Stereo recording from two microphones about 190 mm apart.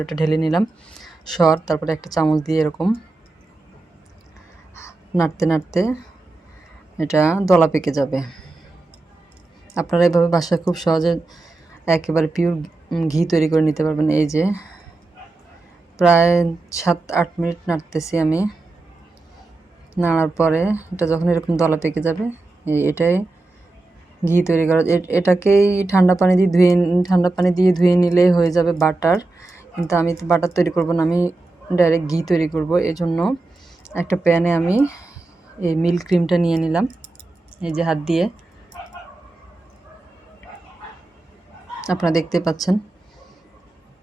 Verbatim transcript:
এটা ঢেলে নিলাম সর, তারপরে একটা চামচ দিয়ে এরকম নাড়তে নাড়তে এটা দলা পেকে যাবে। আপনারা এভাবে বাসায় খুব সহজে একেবারে পিওর ঘি তৈরি করে নিতে পারবেন। এই যে প্রায় সাত আট মিনিট নাড়তেছি আমি, নাড়ার পরে এটা যখন এরকম দলা পেকে যাবে এটাই ঘি তৈরি করা। এটাকেই ঠান্ডা পানি দিয়ে ধুয়ে ঠান্ডা পানি দিয়ে ধুয়ে নিলে হয়ে যাবে বাটার, কিন্তু আমি তো বাটার তৈরি করব না, আমি ডাইরেক্ট ঘি তৈরি করব। এই জন্য একটা প্যানে আমি এই মিল্ক ক্রিমটা নিয়ে নিলাম, এই যে হাত দিয়ে আপনারা দেখতে পাচ্ছেন।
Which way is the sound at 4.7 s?
15° left (ahead or behind).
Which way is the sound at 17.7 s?
15° left (ahead or behind).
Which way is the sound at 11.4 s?
15° left (ahead or behind).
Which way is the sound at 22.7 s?
15° left (ahead or behind).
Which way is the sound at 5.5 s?
15° left (ahead or behind).